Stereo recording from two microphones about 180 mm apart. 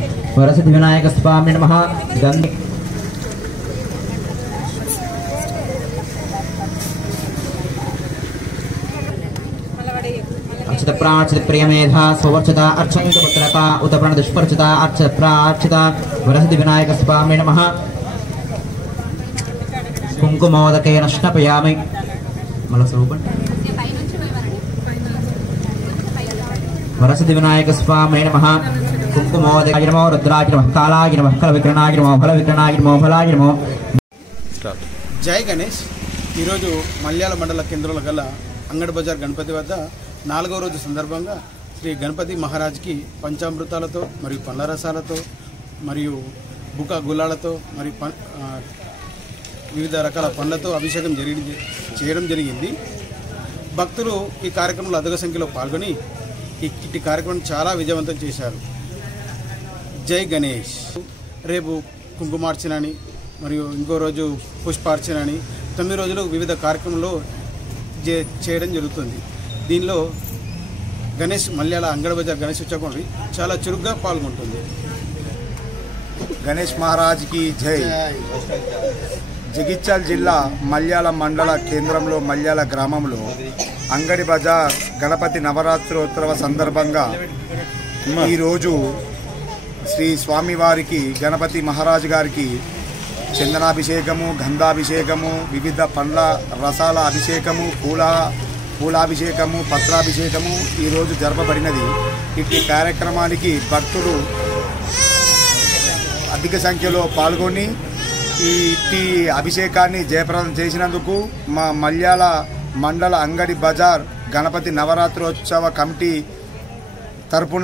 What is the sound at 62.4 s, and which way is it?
A man's voice, centre (ahead or behind).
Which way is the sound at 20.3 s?
10° left (ahead or behind).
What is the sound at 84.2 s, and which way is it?
Speech, centre (ahead or behind).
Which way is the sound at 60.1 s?
Centre (ahead or behind).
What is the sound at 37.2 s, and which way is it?
A man's voice, centre (ahead or behind).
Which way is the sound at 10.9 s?
20° left (ahead or behind).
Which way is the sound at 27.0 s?
15° left (ahead or behind).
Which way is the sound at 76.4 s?
5° right (ahead or behind).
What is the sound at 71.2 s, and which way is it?
Speech, centre (ahead or behind).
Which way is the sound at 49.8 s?
Centre (ahead or behind).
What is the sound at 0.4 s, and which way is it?
Speech, 20° left (ahead or behind).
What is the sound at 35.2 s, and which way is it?
A man's voice, centre (ahead or behind).